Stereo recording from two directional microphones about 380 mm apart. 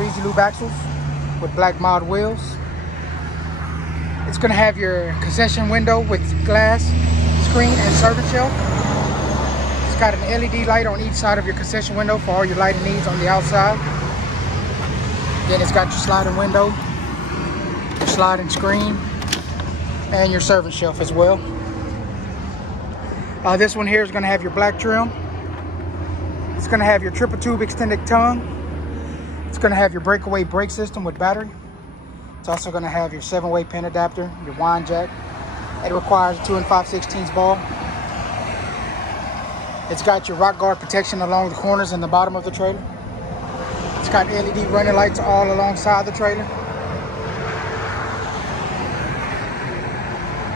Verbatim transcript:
Easy Lube axles with black mod wheels. It's going to have your concession window with glass screen and service shelf. It's got an L E D light on each side of your concession window for all your lighting needs on the outside. Then it's got your sliding window, your sliding screen, and your service shelf as well. Uh, this one here is going to have your black trim. It's going to have your triple tube extended tongue. It's going to have your breakaway brake system with battery. It's also going to have your seven-way pin adapter, your wine jack. It requires a two and five sixteenths ball. It's got your rock guard protection along the corners and the bottom of the trailer. It's got L E D running lights all alongside the trailer.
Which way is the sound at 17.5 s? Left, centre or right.
Left.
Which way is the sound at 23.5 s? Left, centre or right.
Centre.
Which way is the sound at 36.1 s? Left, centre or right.
Centre.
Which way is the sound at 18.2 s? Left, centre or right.
Centre.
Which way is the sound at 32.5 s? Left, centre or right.
Centre.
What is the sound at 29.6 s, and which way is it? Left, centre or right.
Speech, centre.